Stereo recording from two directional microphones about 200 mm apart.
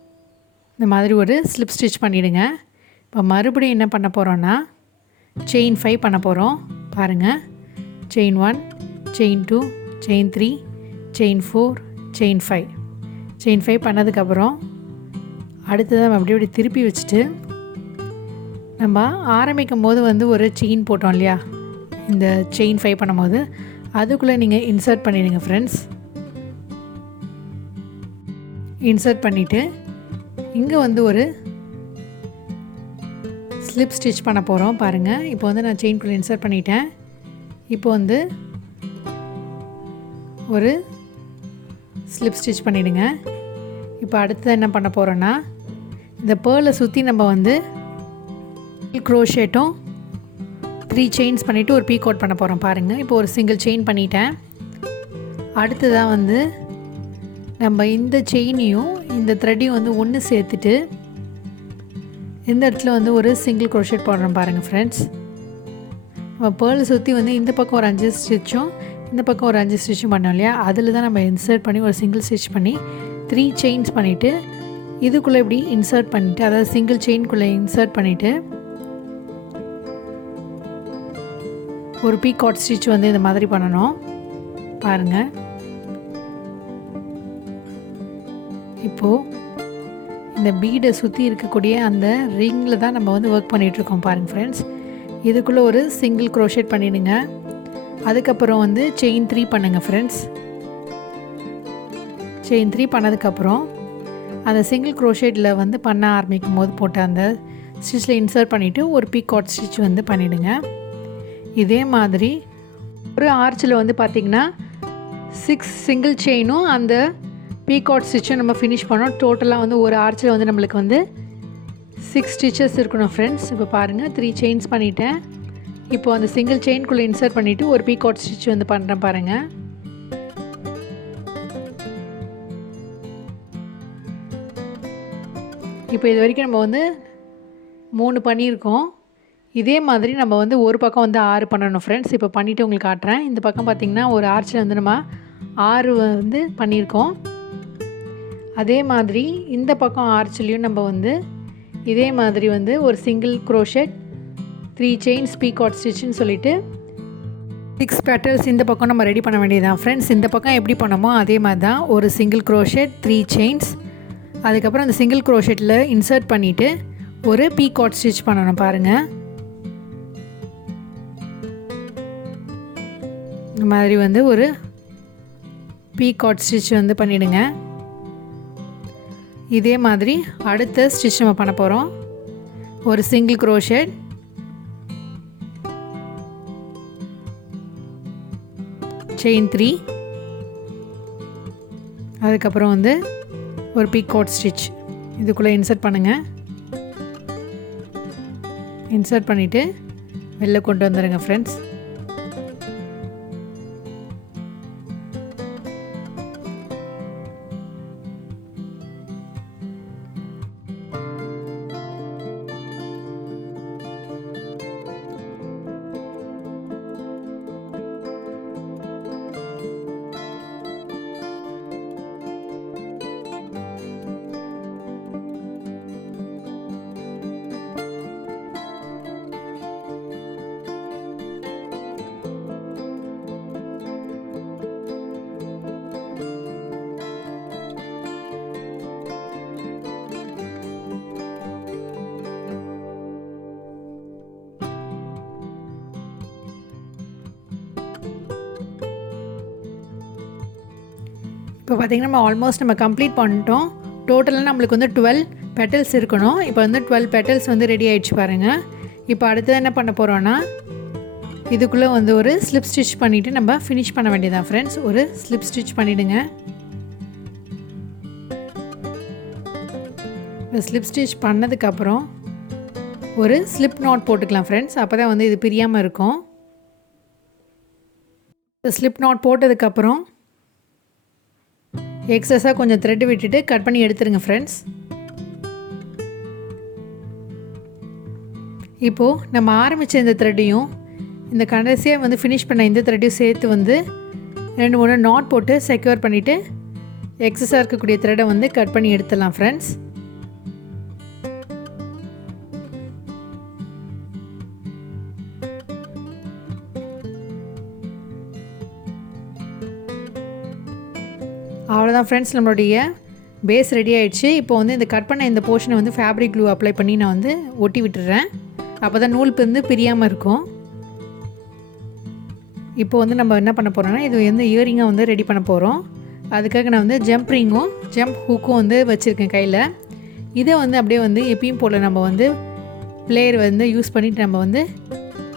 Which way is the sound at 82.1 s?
45° left (ahead or behind).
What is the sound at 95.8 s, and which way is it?
A woman's voice, 50° left (ahead or behind).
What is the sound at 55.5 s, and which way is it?
A woman's voice, 50° left (ahead or behind).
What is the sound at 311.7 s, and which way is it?
A woman's voice, 45° left (ahead or behind).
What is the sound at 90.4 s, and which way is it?
A woman's voice, 55° left (ahead or behind).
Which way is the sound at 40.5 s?
45° left (ahead or behind).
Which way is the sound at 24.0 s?
50° left (ahead or behind).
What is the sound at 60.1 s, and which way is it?
A woman's voice, 50° left (ahead or behind).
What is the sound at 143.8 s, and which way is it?
Speech, 50° left (ahead or behind).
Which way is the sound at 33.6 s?
45° left (ahead or behind).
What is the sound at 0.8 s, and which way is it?
A woman's voice, 50° left (ahead or behind).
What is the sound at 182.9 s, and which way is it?
A woman's voice, 50° left (ahead or behind).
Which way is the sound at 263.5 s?
45° left (ahead or behind).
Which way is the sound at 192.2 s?
50° left (ahead or behind).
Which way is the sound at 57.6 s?
50° left (ahead or behind).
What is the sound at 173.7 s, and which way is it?
A woman's voice, 55° left (ahead or behind).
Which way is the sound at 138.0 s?
45° left (ahead or behind).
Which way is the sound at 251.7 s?
50° left (ahead or behind).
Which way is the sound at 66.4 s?
45° left (ahead or behind).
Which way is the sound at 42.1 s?
40° left (ahead or behind).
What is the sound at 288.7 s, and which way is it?
A woman's voice, 45° left (ahead or behind).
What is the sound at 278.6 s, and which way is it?
Speech, 50° left (ahead or behind).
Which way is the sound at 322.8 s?
45° left (ahead or behind).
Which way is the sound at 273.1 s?
45° left (ahead or behind).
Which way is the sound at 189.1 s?
55° left (ahead or behind).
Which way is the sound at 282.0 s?
45° left (ahead or behind).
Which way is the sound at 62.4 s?
50° left (ahead or behind).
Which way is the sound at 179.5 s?
55° left (ahead or behind).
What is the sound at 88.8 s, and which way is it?
Music, 35° left (ahead or behind).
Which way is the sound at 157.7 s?
55° left (ahead or behind).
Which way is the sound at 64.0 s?
55° left (ahead or behind).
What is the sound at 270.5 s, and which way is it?
Speech, 45° left (ahead or behind).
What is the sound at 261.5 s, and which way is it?
Speech, 45° left (ahead or behind).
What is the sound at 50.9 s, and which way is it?
A woman's voice, 50° left (ahead or behind).